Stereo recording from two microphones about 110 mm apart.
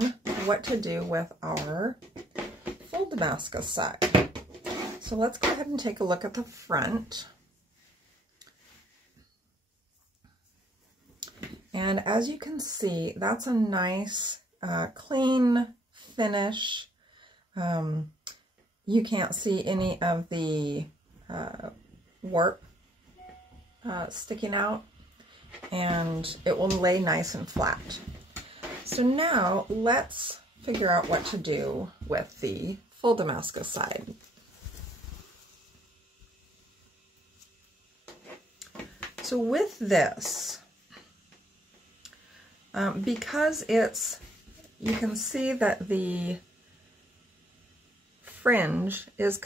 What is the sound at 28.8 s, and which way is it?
Speech, 60° right (ahead or behind).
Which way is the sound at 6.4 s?
30° right (ahead or behind).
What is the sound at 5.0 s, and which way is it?
Speech, 45° right (ahead or behind).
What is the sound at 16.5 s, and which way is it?
Speech, 45° right (ahead or behind).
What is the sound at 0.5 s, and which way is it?
Speech, 40° right (ahead or behind).